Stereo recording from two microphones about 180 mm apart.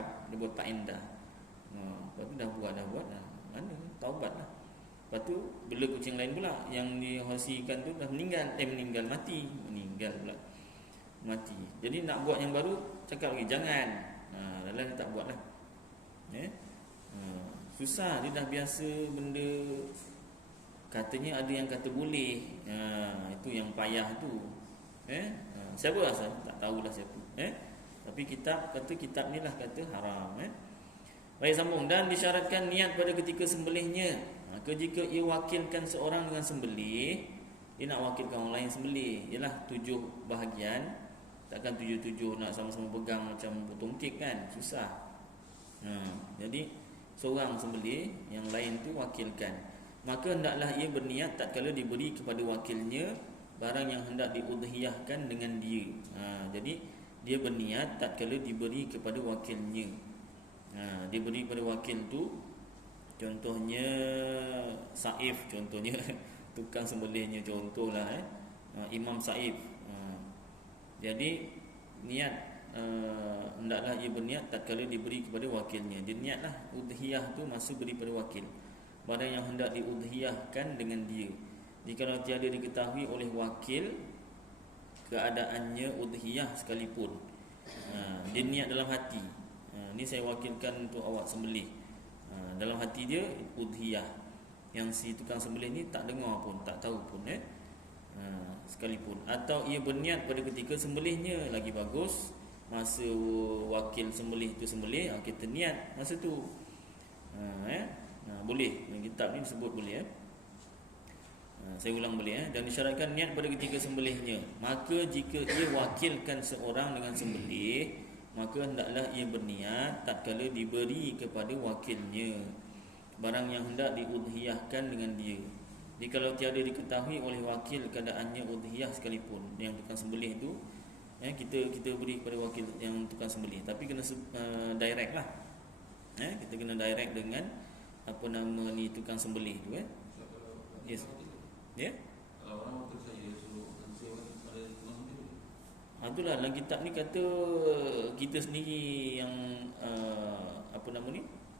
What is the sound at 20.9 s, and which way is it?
A man's voice, 55° right (ahead or behind).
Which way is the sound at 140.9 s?
55° right (ahead or behind).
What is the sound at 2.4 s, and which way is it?
Speech, 55° right (ahead or behind).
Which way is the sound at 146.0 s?
55° right (ahead or behind).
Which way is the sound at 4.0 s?
55° right (ahead or behind).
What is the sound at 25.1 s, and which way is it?
A man's voice, 55° right (ahead or behind).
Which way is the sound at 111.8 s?
55° right (ahead or behind).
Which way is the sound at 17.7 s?
55° right (ahead or behind).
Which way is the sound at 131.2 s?
55° right (ahead or behind).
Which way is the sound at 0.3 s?
55° right (ahead or behind).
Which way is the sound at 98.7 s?
55° right (ahead or behind).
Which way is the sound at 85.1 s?
55° right (ahead or behind).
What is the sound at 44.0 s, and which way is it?
A man's voice, 55° right (ahead or behind).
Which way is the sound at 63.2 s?
55° right (ahead or behind).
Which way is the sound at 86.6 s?
55° right (ahead or behind).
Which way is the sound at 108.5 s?
55° right (ahead or behind).